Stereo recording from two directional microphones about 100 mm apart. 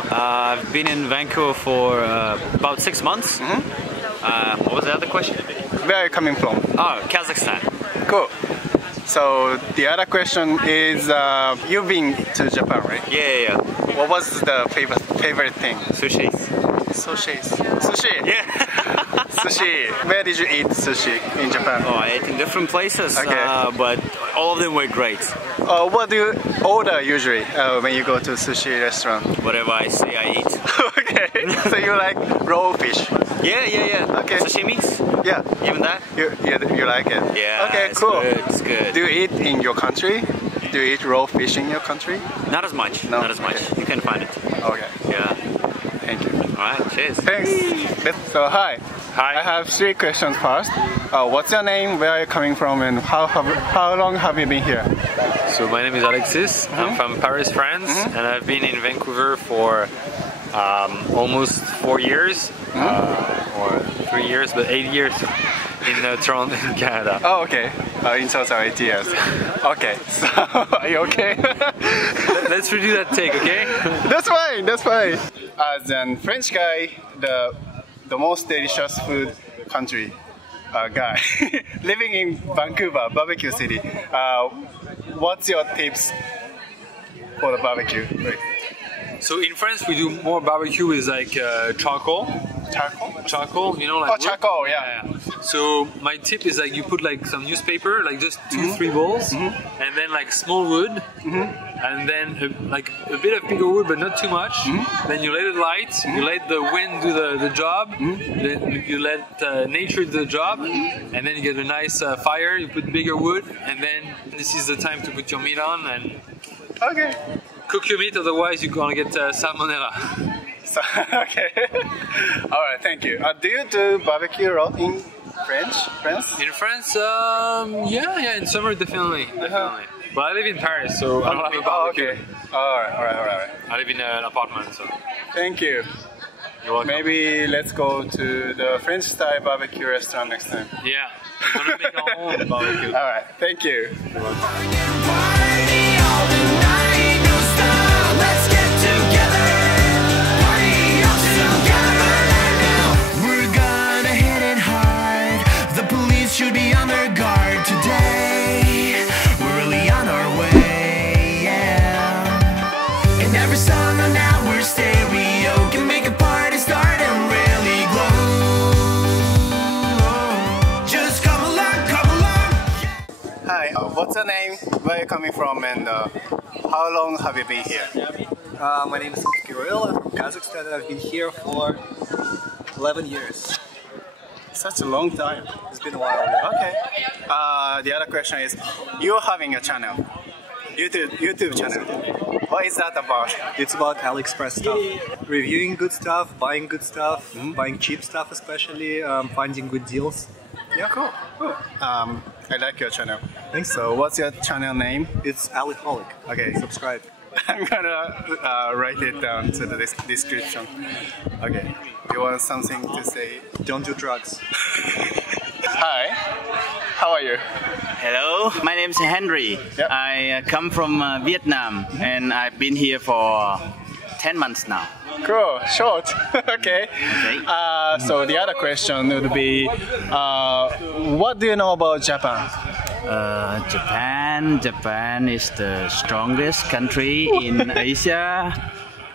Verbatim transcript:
Uh, I've been in Vancouver for uh, about six months. Mm-hmm. uh, what was the other question? Where are you coming from? Oh, Kazakhstan. Cool. So the other question is, uh, you've been to Japan, right? Yeah, yeah, yeah. What was the favorite favorite thing? Sushi. Sushi. Sushi. Yeah. Sushi. Where did you eat sushi in Japan? Oh, I ate in different places, okay. uh, but all of them were great. Uh, what do you order usually uh, when you go to a sushi restaurant? Whatever I say, I eat. Okay. So you like raw fish? Yeah, yeah, yeah. Okay. Sashimis? Yeah. Even that? You, you, you like it? Yeah. Okay, it's cool. Good, it's good. Do you eat in your country? Do you eat raw fish in your country? Not as much. No? Not as much. Okay. You can find it. Okay. Yeah. Thank you. Alright, cheers. Thanks. So, hi. Hi. I have three questions first. Uh, what's your name, where are you coming from, and how have, how long have you been here? So, my name is Alexis. Mm-hmm. I'm from Paris, France, mm-hmm. and I've been in Vancouver for um, almost four years, mm-hmm. uh, or three years, but eight years in uh, Toronto, in Canada. Oh, okay. Uh, in total, eight years. Okay. So, are you okay? Let's redo that take, okay? That's fine. That's fine. As a French guy, the the most delicious food country uh, guy living in Vancouver, barbecue city. Uh, what's your tips for the barbecue? Right. So in France, we do more barbecue with like uh, charcoal. Charcoal? Charcoal, you know, like. Oh, charcoal, yeah. yeah. So my tip is like you put like some newspaper, like just two, mm-hmm. three balls, mm-hmm. and then like small wood, mm-hmm. and then a, like a bit of bigger wood, but not too much. Mm-hmm. Then you let it light, mm-hmm. you let the wind do the, the job, mm-hmm. then you let uh, nature do the job, mm-hmm. and then you get a nice uh, fire, you put bigger wood, and then this is the time to put your meat on and okay. cook your meat, otherwise you're gonna get uh, salmonella. So, okay. Alright, thank you. Uh, do you do barbecue a lot in French? France? In France, um, yeah, yeah, in summer definitely, definitely. Uh-huh. But I live in Paris, so I don't have a barbecue. Oh, okay. Alright, alright, alright. I live in an apartment, so. Thank you. You're welcome. Maybe let's go to the French style barbecue restaurant next time. Yeah, we're gonna make our own barbecue. Alright, thank you. You're welcome. Should be on their guard today. We're really on our way, yeah. And every song on our stereo can make a party start and really glow. Just come along, come along. Hi, uh, what's your name? Where are you coming from? And uh, how long have you been here? Uh, my name is Kirill. I'm from Kazakhstan, and I've been here for eleven years. Such a long time. It's been a while. Yeah. Okay. Uh, the other question is, you're having a channel, YouTube YouTube channel. What is that about? It's about AliExpress stuff. Reviewing good stuff, buying good stuff, mm-hmm. buying cheap stuff especially, um, finding good deals. Yeah, cool. Cool. Um, I like your channel. Thanks. So, what's your channel name? It's Aliholic. Okay. Subscribe. I'm gonna uh, write it down to the description. Okay. You want something to say? Don't do drugs. Hi. How are you? Hello. My name is Henry. Yep. I uh, come from uh, Vietnam, and I've been here for ten months now. Cool. Short. Okay. Okay. Uh, so the other question would be, uh, what do you know about Japan? Uh, Japan. Japan is the strongest country in Asia.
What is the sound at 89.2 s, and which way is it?
A man's voice, 15° right (ahead or behind).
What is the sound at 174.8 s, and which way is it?
Speech, 20° right (ahead or behind).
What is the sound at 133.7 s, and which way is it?
Speech, 15° right (ahead or behind).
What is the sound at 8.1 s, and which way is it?
Speech, 10° left (ahead or behind).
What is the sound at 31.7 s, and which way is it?
Speech, 10° left (ahead or behind).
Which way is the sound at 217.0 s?
5° left (ahead or behind).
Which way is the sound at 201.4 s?
25° right (ahead or behind).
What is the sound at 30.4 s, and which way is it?
Speech, 10° left (ahead or behind).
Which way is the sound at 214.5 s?
20° right (ahead or behind).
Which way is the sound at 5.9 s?
10° left (ahead or behind).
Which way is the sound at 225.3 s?
10° left (ahead or behind).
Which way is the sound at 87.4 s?
10° left (ahead or behind).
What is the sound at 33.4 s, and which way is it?
Speech, 20° right (ahead or behind).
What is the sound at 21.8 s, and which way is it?
Speech, 15° right (ahead or behind).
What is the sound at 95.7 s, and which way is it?
Speech, 15° right (ahead or behind).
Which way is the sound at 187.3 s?
25° right (ahead or behind).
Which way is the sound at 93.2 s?
15° right (ahead or behind).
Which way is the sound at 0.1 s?
15° right (ahead or behind).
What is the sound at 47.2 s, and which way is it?
Speech, 5° left (ahead or behind).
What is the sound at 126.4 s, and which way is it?
Speech, 15° right (ahead or behind).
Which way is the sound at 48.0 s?
15° left (ahead or behind).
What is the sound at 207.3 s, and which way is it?
A man's voice, 25° right (ahead or behind).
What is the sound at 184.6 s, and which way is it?
Speech, 25° right (ahead or behind).